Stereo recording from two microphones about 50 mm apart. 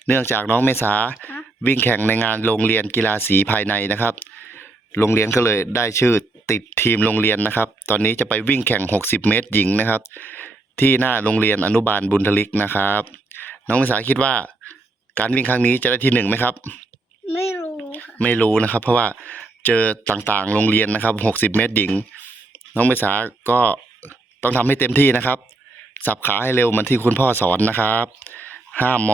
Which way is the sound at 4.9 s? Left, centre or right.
Left.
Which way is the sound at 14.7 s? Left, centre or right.
Left.